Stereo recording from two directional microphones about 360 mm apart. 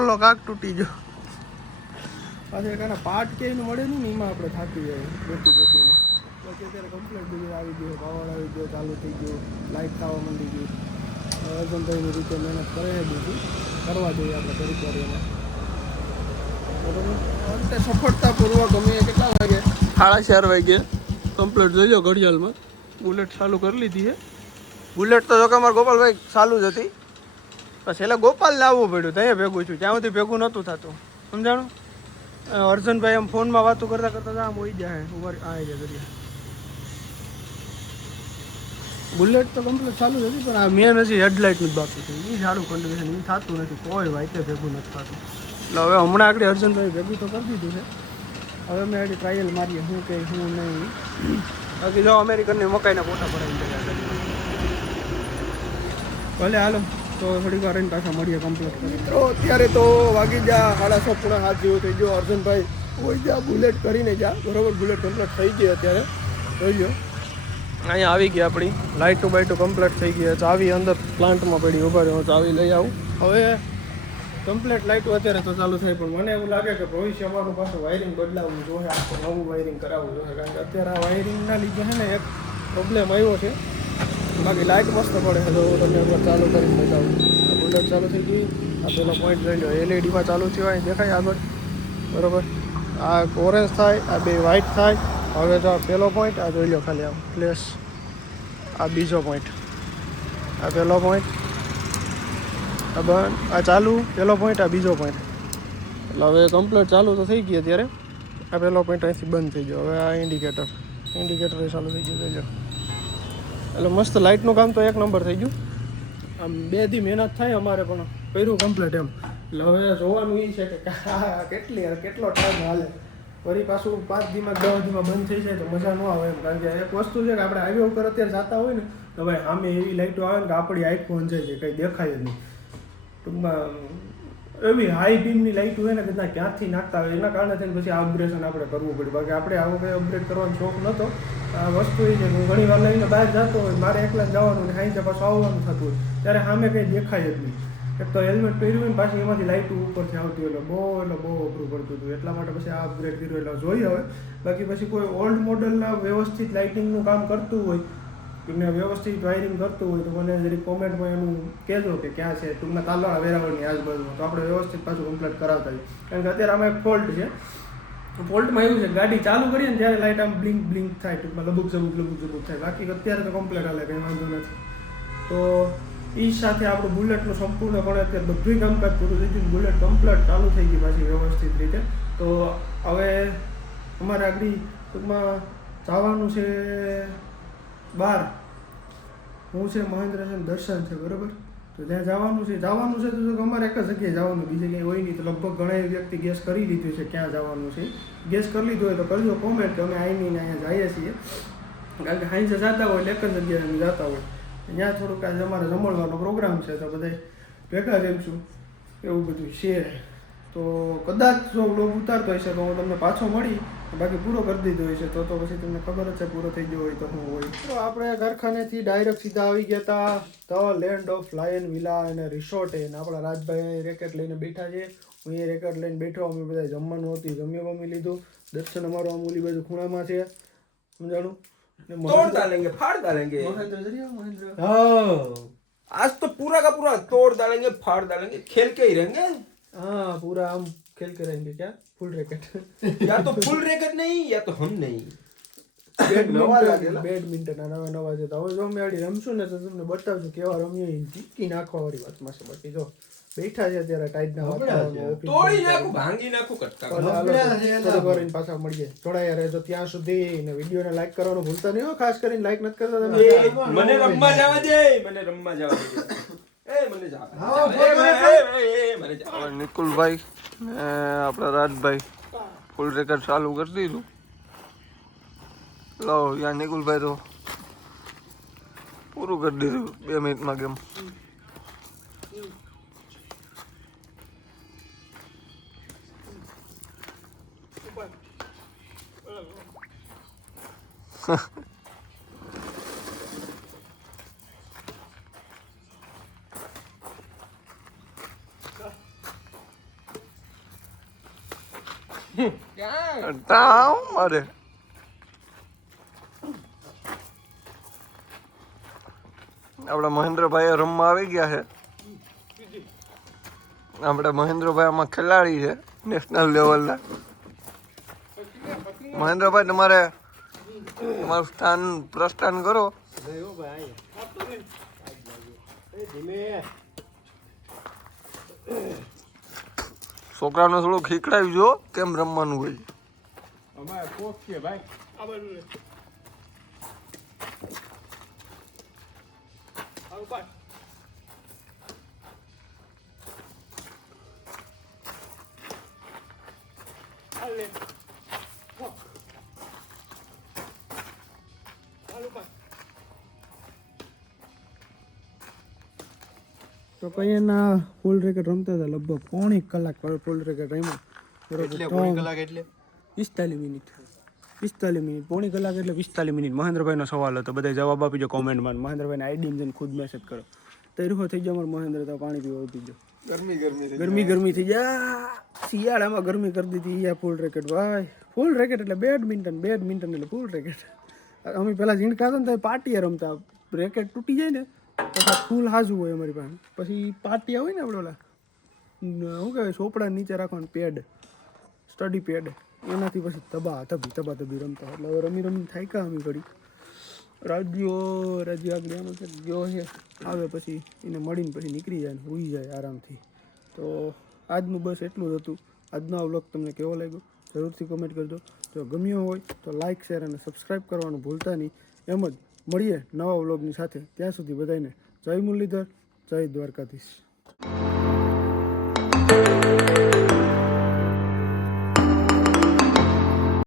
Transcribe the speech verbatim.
કાક તૂટી ગયો પાછળ કાના પાર્ટ કે એને મળે નહીં ને એમાં આપણે થાકી જાય ગોતી ગોતીને પછી અત્યારે કમ્પ્લેટ બીજું આવી ગયો પાવર આવી ગયો ચાલુ થઈ ગયો લાઇટ થવા માંડી ગઈ અર્જનભાઈની રીતે મહેનત કરે બીજું કરવા જોઈએ આપણે કરી કરીને બરાબર અંતે સફળતાપૂર્વક અમે કેટલા વાગે સાડા ચાર વાગે કમ્પ્લેટ જોઈજો ઘડિયાળમાં બુલેટ ચાલુ કરી લીધી છે બુલેટ તો જો કે અમારા ગોપાલભાઈ ચાલુ જ હતી પછી એટલે ગોપાલને આવવું પડ્યું ત્યાં ભેગું છું ત્યાં સુધી ભેગું નહોતું થતું સમજાણું અર્જનભાઈ એમ ફોનમાં વાતો કરતાં કરતાં આમ હોઈ જાય ઉપર આવી જાય દરિયા બુલેટ તો કમ્પ્લીટ ચાલુ જ હતી પણ આ મેન હજી હેડલાઇટનું જ બાકી છે એ સારું કન્ડિશન એ થતું નથી કોઈ વાઈતે ભેગું નથી થતું એટલે હવે હમણાં આગળ અર્જનભાઈ ભેગું તો કરી દીધું છે હવે અમે આગળ ટ્રાયલ મારીએ શું કંઈ શું નહીં બાકી જો અમેરિકનની મકાઈના ફોટા પડાવી ગયા ભલે હાલો તો થોડીક વાર એની પાછા મળીએ કમ્પ્લીટ મિત્રો અત્યારે તો વાગી જા સાડા સો પૂણા હાથ જેવું થઈ ગયો અર્જનભાઈ કોઈ જા બુલેટ કરીને જા બરાબર બુલેટ કમ્પ્લીટ થઈ ગઈ અત્યારે જોઈ લો અહીંયા આવી ગઈ આપણી લાઇટો બાઇટો કમ્પ્લીટ થઈ ગઈ ચાવી અંદર પ્લાન્ટમાં પડી ઉભા રહ્યો ચાવી લઈ આવું હવે કમ્પ્લીટ લાઇટો અત્યારે તો ચાલુ થાય પણ મને એવું લાગે કે ભવિષ્યમાં પાછું વાયરિંગ બદલાવવું જોઈએ આખું નવું વાયરિંગ કરાવવું જોઈએ કારણ કે અત્યારે આ વાયરિંગના લીધે છે ને એક પ્રોબ્લેમ આવ્યો છે બાકી લાઇટ મસ્ત પડે છે તો હું તમને એકવાર ચાલુ કરીને બતાવું આ બુલેટ ચાલુ થઈ ગઈ આ પેલો પોઈન્ટ લઈ લો એલઈડીમાં ચાલુ થયો અહીં દેખાય આગળ બરાબર આ ઓરેન્જ થાય આ બે વ્હાઇટ થાય હવે તો આ પહેલો પોઈન્ટ આ જોઈ લો ખાલી આમ પ્લેસ આ બીજો પોઈન્ટ આ પહેલો પોઈન્ટ આ બંધ આ ચાલુ પહેલો પોઈન્ટ આ બીજો પોઈન્ટ એટલે હવે કમ્પ્લીટ ચાલુ તો થઈ ગઈ અત્યારે આ પહેલો પોઈન્ટ અહીંથી બંધ થઈ ગયો હવે આ ઇન્ડિકેટર ઇન્ડિકેટર ચાલુ થઈ ગયું જોઈ લો એટલે મસ્ત લાઇટનું કામ તો એક નંબર થઈ ગયું આમ બે દી મહેનત થાય અમારે પણ કર્યું કમ્પ્લીટ એમ એટલે હવે જોવાનું એ છે કે કેટલી કેટલો ટાઈમ હાલે ફરી પાછું પાંચ દીમાં દસ દીમાં બંધ થઈ જાય તો મજા ન આવે એમ કારણ કે એક વસ્તુ છે કે આપણે હાઈવે ઉપર અત્યારે જતા હોય ને તો ભાઈ સામે એવી લાઇટો આવે ને કે આપણી આંખો અંજાઈ જાય કંઈ દેખાય જ નહીં ટૂંકમાં એવી હાઈ બીમની લાઇટો હોય ને કે ત્યાં ક્યાંથી નાખતા હોય એના કારણે થઈને પછી આ અપગ્રેશન આપણે કરવું પડ્યું બાકી આપણે આવો કંઈ અપગ્રેડ કરવાનો શોખ નહોતો આ વસ્તુ એ છે હું ઘણી વાર લઈને બહાર જતો હોય મારે એકલા જવાનું ને સાંજે પાછું આવવાનું થતું હોય ત્યારે સામે કંઈ દેખાય જ નહીં એક તો હેલ્મેટ પહેર્યું હોય ને પાછી એમાંથી લાઇટો ઉપરથી આવતી હોય એટલે બહુ એટલે બહુ અઘરું પડતું હતું એટલા માટે પછી આ અપગ્રેડ કર્યું એટલે જોઈએ હવે બાકી પછી કોઈ ઓલ્ડ મોડલના વ્યવસ્થિત લાઇટિંગનું કામ કરતું હોય ટૂંકને વ્યવસ્થિત વાયરિંગ કરતું હોય તો મને જરી કોમેન્ટમાં એનું કહેજો કે ક્યાં છે ટૂંકમાં તાલાળા વેરાવળની આજુબાજુમાં તો આપણે વ્યવસ્થિત પાછું કમ્પ્લીટ કરાવતા હોઈએ કારણ કે અત્યારે આમાં એક ફોલ્ટ છે ફોલ્ટમાં એવું છે ગાડી ચાલુ કરીએ ને ત્યારે લાઇટ આમ બ્લિંક બ્લિંક થાય ટૂંકમાં લબુક ઝબુક લબુક ઝબુક થાય બાકી અત્યારે તો કમ્પ્લીટ હાલે કંઈ વાંધો નથી તો એ સાથે આપણું બુલેટનું સંપૂર્ણપણે અત્યારે બધું કામકાજ પૂરું થઈ ગયું બુલેટ કમ્પ્લીટ ચાલુ થઈ ગઈ પાછી વ્યવસ્થિત રીતે તો હવે અમારે આગળ ટૂંકમાં જવાનું છે બાર હું છે મહેન્દ્ર છે દર્શન છે બરાબર તો ત્યાં જવાનું છે જવાનું છે તો અમારે એક જ જગ્યાએ જવાનું બીજે ક્યાંય હોય નહીં તો લગભગ ઘણા વ્યક્તિ ગેસ કરી લીધું છે ક્યાં જવાનું છે ગેસ કરી લીધું હોય તો કરજો કોમેન્ટ કે અમે આવીને અહીંયા જઈએ છીએ કારણ કે હાઈન્સે જતા હોય એટલે એક જ જગ્યાએ અમે જતા હોય ત્યાં થોડુંક આજે અમારે જમણવાનો પ્રોગ્રામ છે તો બધા ભેગા જઈશું એવું બધું છે તો કદાચ જો બ્લોગ ઉતારતો હશે તો હું તમને પાછો મળી બાકી પૂરો કરી દીધો હશે તો તો પછી તમને ખબર જ છે પૂરો થઈ ગયો હોય તો શું હોય તો આપણે કારખાનેથી ડાયરેક્ટ સીધા આવી ગયા હતા the land of lion villa અને રિસોર્ટ એને આપણા રાજભાઈ રેકેટ લઈને બેઠા છે હું એ રેકેટ લઈને બેઠો અમે બધા જમવાનું હતું જમ્યું ગમી લીધું દર્શન અમારો આમ ઓલી બાજુ ખૂણામાં છે समझाणु तोड़ डालेंगे, फाड़ डालेंगे महेंद्र। हाँ आज तो पूरा का पूरा तोड़ डालेंगे, फाड़ डालेंगे, खेल के ही रहेंगे। हाँ पूरा हम खेल के रहेंगे। क्या फुल रैकेट या तो फुल रैकेट नहीं या तो हम नहीं। બેડમિન્ટન નવા નવા જતા હવે જો અમે આડી રમશું ને તો તમને બતાવજો કેવા રમીએ ટીકી નાખવા વાળી વાતમાં છે। બાકી જો બેઠા છે અત્યારે ટાઈટના વાતાવરણમાં તોડી નાખું, ભાંગી નાખું કટકા થોડી કરીને પાછા મળીએ। જોડાયા રહેજો ત્યાં સુધી ને વિડીયોને લાઈક કરવાનું ભૂલતા નહીં હો, ખાસ કરીને લાઈક નથી કરતા તમે। મને રમવા જવા દે, મને રમવા જવા દે, એ મને જવા દે, મને જવા। નિકુલભાઈ આપણા રાજભાઈ ફૂલ રેકર્ડ ચાલુ કરી દીધું। લો યાર નિકુલભાઈ તો પૂરું કરી દીધું બે મિનિટમાં ગેમ। મારે આપણા મહેન્દ્રભાઈ રમવા આવી ગયા છે। આપણા મહેન્દ્રભાઈ આમાં ખેલાડી છે નેશનલ લેવલના। મહેન્દ્રભાઈ તમારે તમારું સ્થાન પ્રસ્થાન કરો। છોકરાને થોડું ખીખડાવી જો કેમ રમવાનું હોય। અમારે કોક છે ભાઈ આ બાજુ તો કઈ એના ફૂલ રેકેટ રમતા હતા લગભગ પોણી કલાક ફૂલ રેકેટ રમ્યા એટલે પોણી કલાક એટલે પિસ્તાલીસ મિનિટ પિસ્તાલીસ મિનિટ પોણી કલાક એટલે પિસ્તાલીસ મિનિટ। મહેન્દ્રભાઈનો સવાલ હતો, બધા જવાબ આપી જો કોમેન્ટમાં। મહેન્દ્રભાઈને આઈડી જઈને ખુદ મેસેજ કરો। તૈયાર થઈ જાવ મારો મહેન્દ્ર તો પાણી પીવા ઉઠી જાવ। ગરમી ગરમી ગરમી ગરમી થઈ જાય। શિયાળામાં ગરમી કરી દીધી યા ફૂલ રેકેટ ભાઈ। ફૂલ રેકેટ એટલે બેડમિન્ટન, બેડમિન્ટન એટલે ફૂલ રેકેટ। અમે પહેલાં ઝીણકા હતા ને તો પાટીએ રમતા, રેકેટ તૂટી જાય ને પછી ફૂલ હાજુ હોય અમારી પાસે, પછી પાટિયા હોય ને આપણે ઓલા શું કહેવાય ચોપડા નીચે રાખવાનું પેડ, સ્ટડી પેડ, એનાથી પછી તબા તબી તબા તબી રમતા। એટલે હવે રમી રમી થાક્યા અમે ઘડી। રાજ્યો રાજ્ય આગળ એમ છે ગયો છે, આવે પછી એને મળીને પછી નીકળી જાય ને હોઈ જાય આરામથી। તો આજનું બસ એટલું જ હતું। આજનો આ વ્લોગ તમને કેવો લાગ્યો જરૂરથી કોમેન્ટ કરજો। જો ગમ્યો હોય તો લાઇક શેર અને સબસ્ક્રાઈબ કરવાનું ભૂલતા નહીં। એમ જ મળીએ નવા વ્લોગની સાથે। ત્યાં સુધી બધાને જય મુરલીધર, જય દ્વારકાધીશ।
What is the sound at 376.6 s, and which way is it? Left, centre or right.
A man's voice, centre.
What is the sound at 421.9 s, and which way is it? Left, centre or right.
Music, centre.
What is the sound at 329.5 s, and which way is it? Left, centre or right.
Speech, centre.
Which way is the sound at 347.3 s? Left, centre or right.
Centre.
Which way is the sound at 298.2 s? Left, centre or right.
Centre.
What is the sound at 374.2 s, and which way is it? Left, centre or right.
Speech, centre.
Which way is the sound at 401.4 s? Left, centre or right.
Centre.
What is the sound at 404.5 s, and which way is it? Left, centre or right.
Speech, centre.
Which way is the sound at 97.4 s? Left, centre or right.
Centre.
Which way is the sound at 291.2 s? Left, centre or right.
Centre.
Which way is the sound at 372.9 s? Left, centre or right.
Right.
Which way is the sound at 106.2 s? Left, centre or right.
Centre.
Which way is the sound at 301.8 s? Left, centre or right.
Centre.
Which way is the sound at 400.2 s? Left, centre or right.
Centre.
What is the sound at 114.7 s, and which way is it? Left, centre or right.
Speech, centre.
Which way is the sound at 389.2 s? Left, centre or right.
Centre.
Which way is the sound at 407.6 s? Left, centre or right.
Centre.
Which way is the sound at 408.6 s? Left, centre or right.
Centre.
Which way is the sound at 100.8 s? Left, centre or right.
Centre.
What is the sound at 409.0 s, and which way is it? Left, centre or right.
Speech, centre.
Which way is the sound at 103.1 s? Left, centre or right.
Centre.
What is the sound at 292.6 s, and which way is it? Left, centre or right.
Boat, centre.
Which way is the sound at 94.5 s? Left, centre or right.
Centre.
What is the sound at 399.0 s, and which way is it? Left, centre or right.
Speech, centre.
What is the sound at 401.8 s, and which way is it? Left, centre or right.
Speech, centre.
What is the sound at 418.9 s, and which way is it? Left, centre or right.
Music, centre.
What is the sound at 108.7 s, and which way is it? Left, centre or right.
Speech, centre.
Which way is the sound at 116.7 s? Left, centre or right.
Centre.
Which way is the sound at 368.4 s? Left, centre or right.
Centre.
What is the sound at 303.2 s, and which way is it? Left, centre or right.
Speech, centre.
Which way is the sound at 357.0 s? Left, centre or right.
Centre.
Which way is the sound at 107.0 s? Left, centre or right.
Right.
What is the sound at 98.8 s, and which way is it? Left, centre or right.
Speech, centre.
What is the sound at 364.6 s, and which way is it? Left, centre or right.
Speech, centre.